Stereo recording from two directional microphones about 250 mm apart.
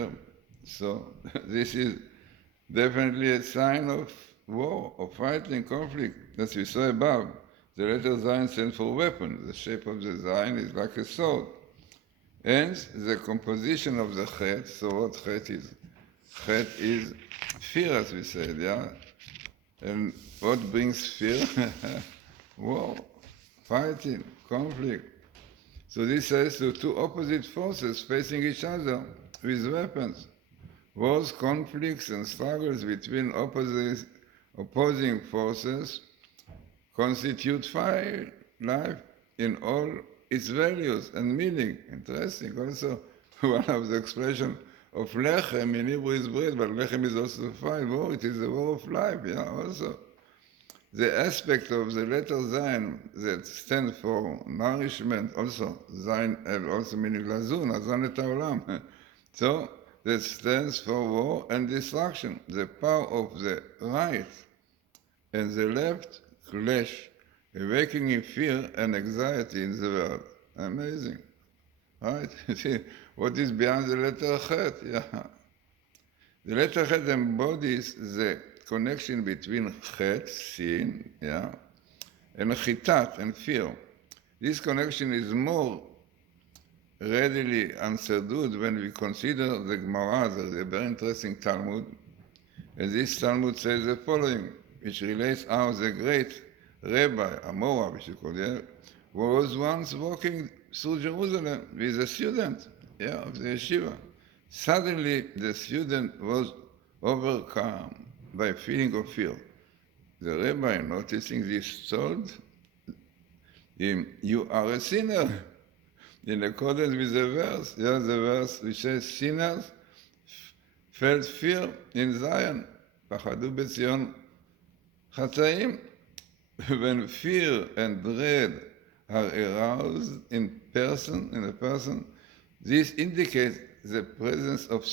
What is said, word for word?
So this is definitely a sign of war, of fighting, conflict. As we saw above, the letter Zayin stands for weapon. The shape of the Zayin is like a sword. Hence, the composition of the Chet, so what Chet is? Chet is fear, as we said, yeah? And what brings fear? War, fighting, conflict. So this says to two opposite forces facing each other with weapons. Wars, conflicts, and struggles between opposite, opposing forces constitute life in all its values and meaning. Interesting. Also, one of the expressions of lechem in Hebrew is bread, but lechem is also fire. War, it is the war of life, yeah, also. The aspect of the letter Zayin that stands for nourishment, also, Zayin also meaning lazun, azan et haolam. So, that stands for war and destruction. The power of the right and the left clash, awakening fear and anxiety in the world. Amazing. Right? See, what is behind the letter Chet? Yeah. The letter Chet embodies the connection between Chet, sin, yeah, and Chitat, and fear. This connection is more readily understood when we consider the Gemara, the very interesting Talmud. And this Talmud says the following, which relates how the great Rabbi, Amora, which you call it, was once walking through Jerusalem with a student, yeah, of the yeshiva. Suddenly, the student was overcome by a feeling of fear. The rabbi, noticing this, told him, "You are a sinner," in accordance with the verse. Yeah, the verse which says, "Sinners felt fear in Zion, pachadu b'Tzion chatzaim." When fear and dread are aroused in person, in a person, this indicates the presence of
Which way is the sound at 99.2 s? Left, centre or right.
Centre.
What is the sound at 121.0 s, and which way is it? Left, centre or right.
A man's voice, centre.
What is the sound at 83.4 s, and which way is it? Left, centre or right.
Speech, centre.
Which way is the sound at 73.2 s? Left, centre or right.
Centre.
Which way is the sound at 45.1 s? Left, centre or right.
Centre.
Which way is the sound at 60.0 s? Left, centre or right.
Centre.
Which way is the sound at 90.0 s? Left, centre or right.
Centre.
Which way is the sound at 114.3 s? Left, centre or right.
Centre.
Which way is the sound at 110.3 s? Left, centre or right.
Centre.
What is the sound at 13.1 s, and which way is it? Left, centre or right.
Speech, centre.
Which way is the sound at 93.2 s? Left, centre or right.
Centre.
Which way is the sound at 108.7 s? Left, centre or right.
Centre.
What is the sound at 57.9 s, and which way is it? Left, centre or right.
A man's voice, centre.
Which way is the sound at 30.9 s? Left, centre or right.
Centre.